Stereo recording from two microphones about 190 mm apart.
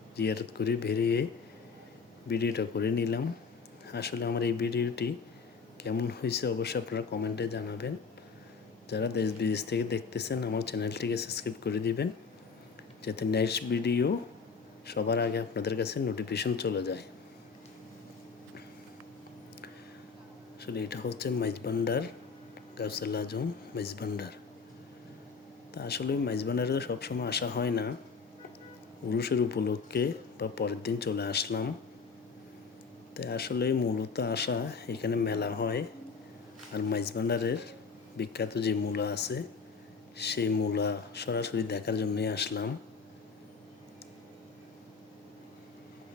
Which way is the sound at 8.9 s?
60° left (ahead or behind).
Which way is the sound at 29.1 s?
60° left (ahead or behind).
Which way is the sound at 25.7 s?
60° left (ahead or behind).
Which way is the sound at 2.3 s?
60° left (ahead or behind).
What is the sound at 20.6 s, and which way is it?
Speech, 60° left (ahead or behind).